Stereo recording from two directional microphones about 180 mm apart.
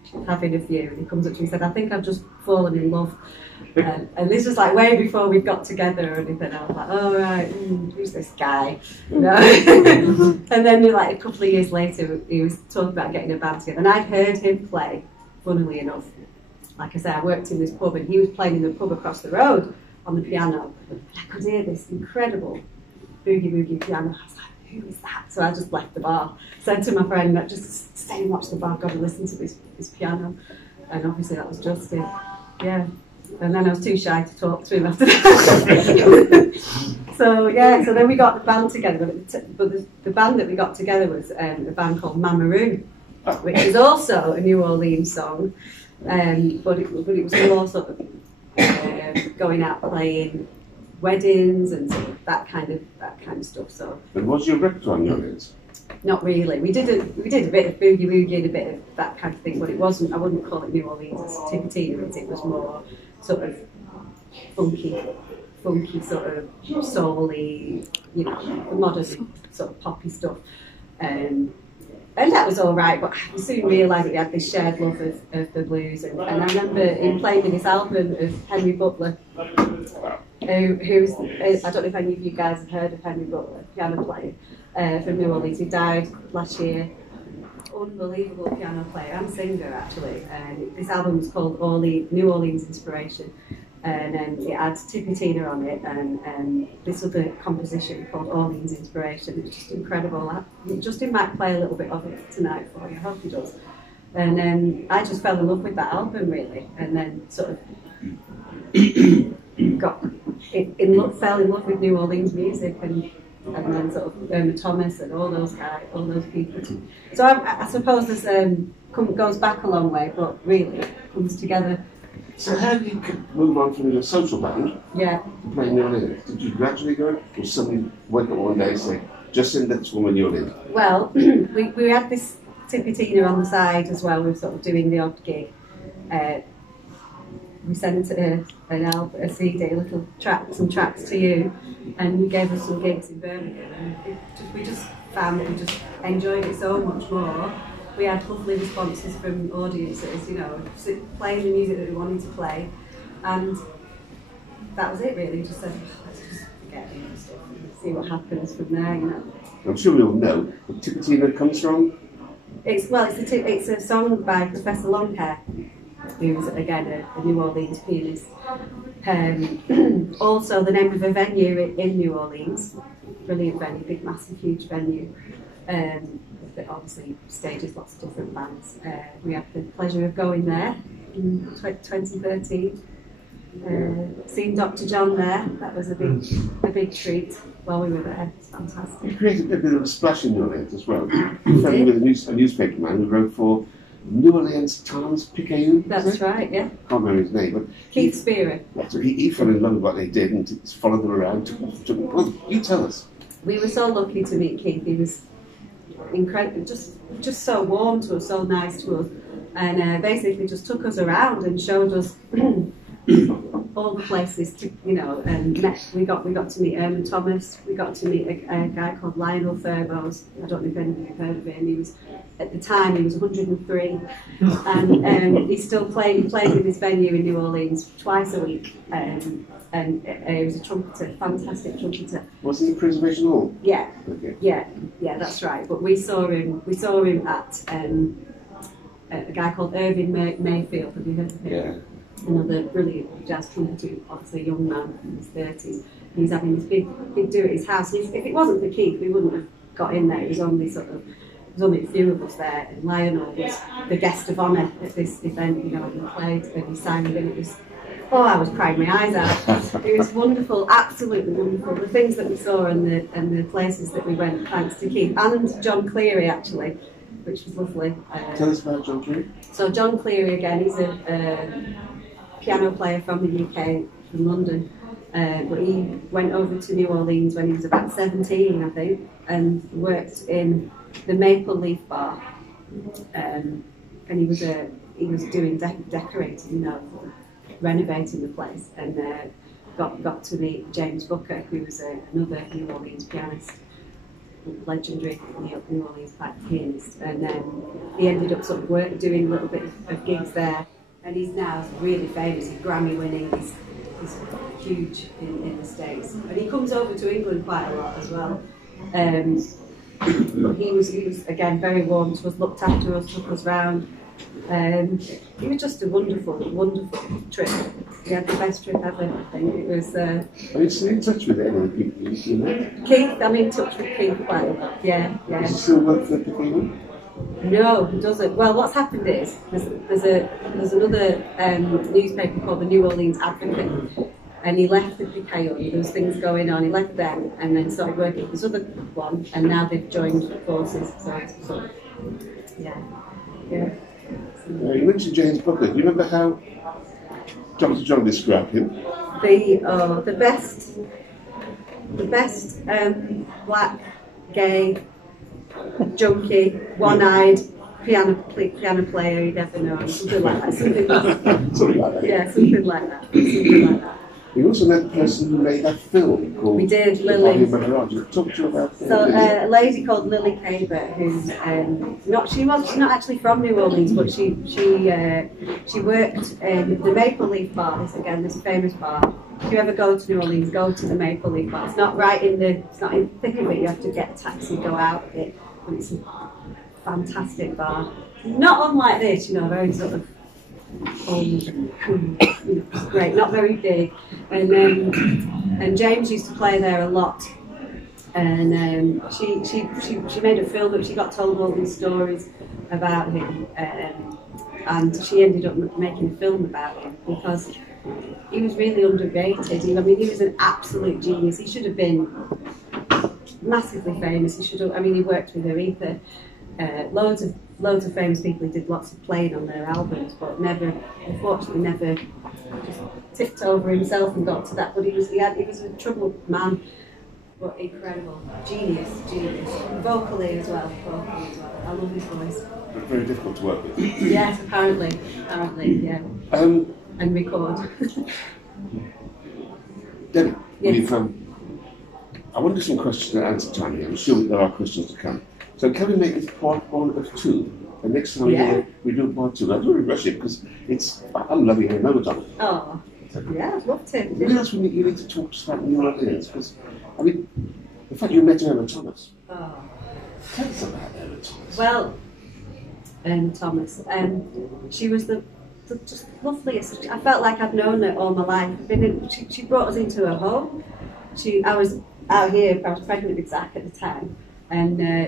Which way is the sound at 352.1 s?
15° right (ahead or behind).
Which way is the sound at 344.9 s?
15° left (ahead or behind).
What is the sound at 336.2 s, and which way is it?
A woman's voice, 15° right (ahead or behind).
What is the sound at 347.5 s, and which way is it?
Speech, 15° left (ahead or behind).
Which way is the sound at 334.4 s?
15° right (ahead or behind).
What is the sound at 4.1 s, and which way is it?
Speech, 15° right (ahead or behind).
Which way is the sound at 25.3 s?
15° right (ahead or behind).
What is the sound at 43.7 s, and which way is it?
A woman's voice, 10° right (ahead or behind).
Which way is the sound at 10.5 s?
15° right (ahead or behind).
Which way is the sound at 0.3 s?
15° right (ahead or behind).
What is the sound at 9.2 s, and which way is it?
Speech, 10° right (ahead or behind).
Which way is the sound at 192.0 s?
15° left (ahead or behind).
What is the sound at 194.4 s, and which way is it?
Speech, 15° left (ahead or behind).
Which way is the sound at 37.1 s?
10° right (ahead or behind).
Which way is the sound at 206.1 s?
15° right (ahead or behind).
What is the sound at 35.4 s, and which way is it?
Chuckle, 20° left (ahead or behind).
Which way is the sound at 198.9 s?
15° left (ahead or behind).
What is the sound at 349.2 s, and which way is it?
A woman's voice, 15° right (ahead or behind).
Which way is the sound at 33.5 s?
10° right (ahead or behind).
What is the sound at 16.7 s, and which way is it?
Speech, 15° right (ahead or behind).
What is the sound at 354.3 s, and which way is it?
A woman's voice, 15° right (ahead or behind).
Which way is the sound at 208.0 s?
15° right (ahead or behind).